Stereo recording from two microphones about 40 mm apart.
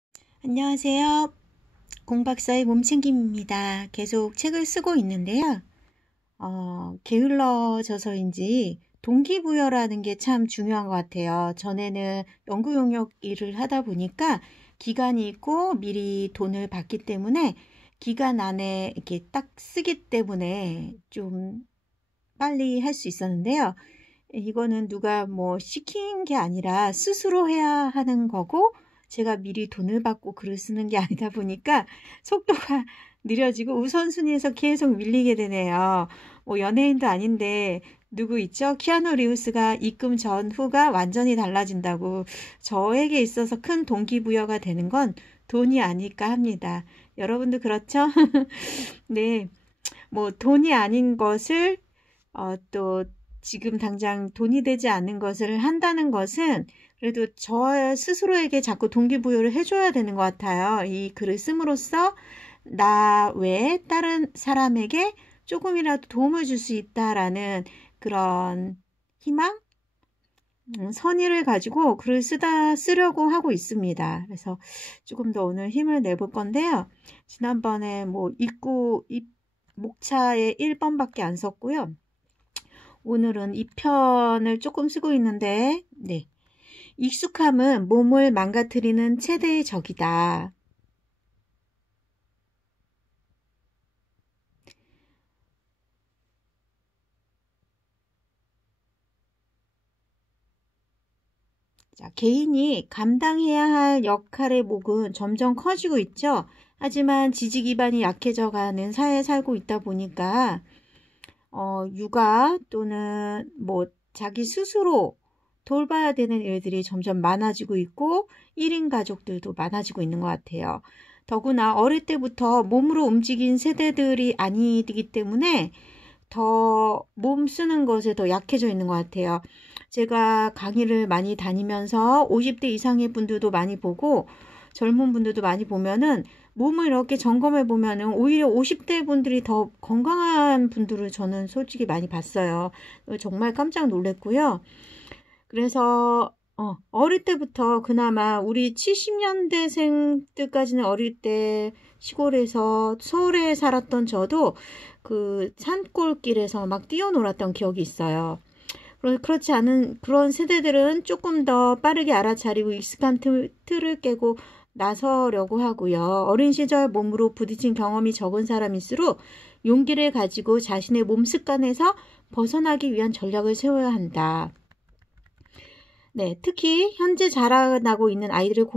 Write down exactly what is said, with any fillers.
안녕하세요. 공박사의 몸챙김입니다. 계속 책을 쓰고 있는데요. 어, 게을러져서인지 동기부여라는 게 참 중요한 것 같아요. 전에는 연구 용역 일을 하다 보니까 기간이 있고 미리 돈을 받기 때문에 기간 안에 이렇게 딱 쓰기 때문에 좀 빨리 할 수 있었는데요. 이거는 누가 뭐 시킨 게 아니라 스스로 해야 하는 거고 제가 미리 돈을 받고 글을 쓰는 게 아니다 보니까 속도가 느려지고 우선순위에서 계속 밀리게 되네요. 뭐 연예인도 아닌데 누구 있죠? 키아누 리브스가 입금 전후가 완전히 달라진다고. 저에게 있어서 큰 동기부여가 되는 건 돈이 아닐까 합니다. 여러분도 그렇죠? 네, 뭐 돈이 아닌 것을 어, 또 지금 당장 돈이 되지 않는 것을 한다는 것은 그래도 저 스스로에게 자꾸 동기부여를 해줘야 되는 것 같아요. 이 글을 씀으로써 나 외에 다른 사람에게 조금이라도 도움을 줄 수 있다라는 그런 희망, 선의를 가지고 글을 쓰다 쓰려고 하고 있습니다. 그래서 조금 더 오늘 힘을 내볼 건데요. 지난번에 뭐 입구 입, 목차에 일 번밖에 안 썼고요. 오늘은 이 편을 조금 쓰고 있는데, 네. 익숙함은 몸을 망가뜨리는 최대의 적이다. 자, 개인이 감당해야 할 역할의 몫은 점점 커지고 있죠. 하지만 지지 기반이 약해져가는 사회에 살고 있다 보니까 어, 육아 또는 뭐 자기 스스로 돌봐야 되는 일들이 점점 많아지고 있고 일 인 가족들도 많아지고 있는 것 같아요. 더구나 어릴 때부터 몸으로 움직인 세대들이 아니기 때문에 더 몸 쓰는 것에 더 약해져 있는 것 같아요. 제가 강의를 많이 다니면서 오십 대 이상의 분들도 많이 보고 젊은 분들도 많이 보면은 몸을 이렇게 점검해 보면은 오히려 오십 대 분들이 더 건강한 분들을 저는 솔직히 많이 봤어요. 정말 깜짝 놀랐고요. 그래서 어, 어릴 때부터 그나마 우리 칠십 년대생들까지는 어릴 때 시골에서 서울에 살았던 저도 그 산골길에서 막 뛰어놀았던 기억이 있어요. 그렇지 않은 그런 세대들은 조금 더 빠르게 알아차리고 익숙한 틀, 틀을 깨고 나서려고 하고요. 어린 시절 몸으로 부딪힌 경험이 적은 사람일수록 용기를 가지고 자신의 몸 습관에서 벗어나기 위한 전략을 세워야 한다. 네, 특히 현재 자라나고 있는 아이들을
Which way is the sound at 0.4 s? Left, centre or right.
Centre.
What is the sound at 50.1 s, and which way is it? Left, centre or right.
Speech, left.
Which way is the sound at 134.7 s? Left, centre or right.
Left.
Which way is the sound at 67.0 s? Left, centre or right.
Left.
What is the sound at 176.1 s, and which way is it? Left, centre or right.
Speech, left.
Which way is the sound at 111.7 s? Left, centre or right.
Left.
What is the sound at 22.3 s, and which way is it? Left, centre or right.
Speech, centre.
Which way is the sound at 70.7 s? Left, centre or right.
Left.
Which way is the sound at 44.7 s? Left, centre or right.
Left.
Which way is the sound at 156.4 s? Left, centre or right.
Left.